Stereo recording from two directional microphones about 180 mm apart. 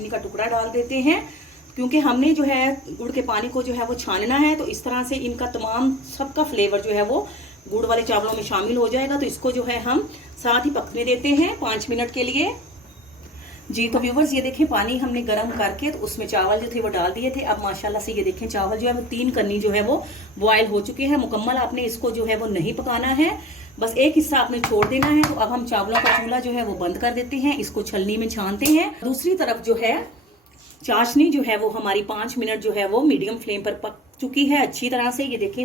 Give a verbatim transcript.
का टुकड़ा डाल देते हैं, क्योंकि हमने जो है गुड़ के पानी को जो है वो छानना है, तो इस तरह से इनका तमाम सबका फ्लेवर जो है वो गुड़ वाले चावलों में शामिल हो जाएगा। तो इसको जो है हम साथ ही पकने देते हैं पाँच मिनट के लिए जी। तो व्यूवर्स ये देखें पानी हमने गर्म करके तो उसमें चावल जो थे वो डाल दिए थे। अब माशाल्लाह से ये देखें चावल जो है वो तीन कन्नी जो है वो बॉयल हो चुके हैं। मुकम्मल आपने इसको जो है वो नहीं पकाना है, बस एक हिस्सा आपने छोड़ देना है। तो अब हम चावलों का चूल्हा जो है वो बंद कर देते हैं, इसको छलनी में छानते हैं। दूसरी तरफ जो है चाशनी जो है वो हमारी पाँच मिनट जो है वो मीडियम फ्लेम पर पक चुकी है अच्छी तरह से। ये देखें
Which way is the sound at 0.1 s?
40° left (ahead or behind).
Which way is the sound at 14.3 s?
50° left (ahead or behind).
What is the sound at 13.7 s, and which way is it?
A woman's voice, 40° left (ahead or behind).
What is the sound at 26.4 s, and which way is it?
Speech, 35° left (ahead or behind).